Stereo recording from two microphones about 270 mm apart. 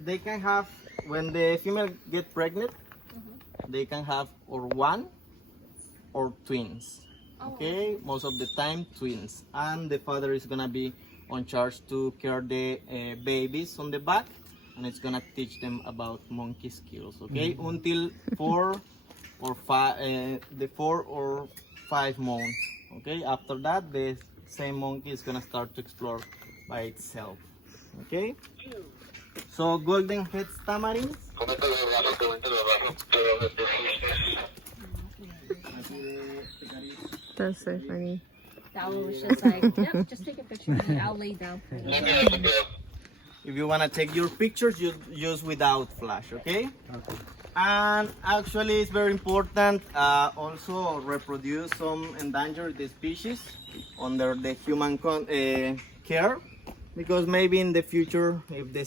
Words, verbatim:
They can have, when the female get pregnant, mm-hmm. they can have or one or twins. Oh. Okay, most of the time twins, and the father is gonna be on charge to care the uh, babies on the back, and it's gonna teach them about monkey skills. Okay, mm-hmm. until four or five, uh, the four or five months. Okay, after that the same monkey is gonna start to explore by itself. Okay, so golden head tamarins. That's so funny. The owl was just like, yeah, just take a picture. I'll lay down. If you want to take your pictures, you use without flash, okay? Okay. And actually, it's very important uh, also reproduce some endangered species under the human con uh, care, because maybe in the future, if the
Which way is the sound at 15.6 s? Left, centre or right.
Centre.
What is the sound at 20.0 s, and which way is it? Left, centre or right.
Speech, centre.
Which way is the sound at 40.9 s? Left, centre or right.
Left.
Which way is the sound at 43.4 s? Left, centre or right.
Centre.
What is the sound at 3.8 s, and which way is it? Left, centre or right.
Mantra, centre.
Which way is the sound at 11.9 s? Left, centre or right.
Centre.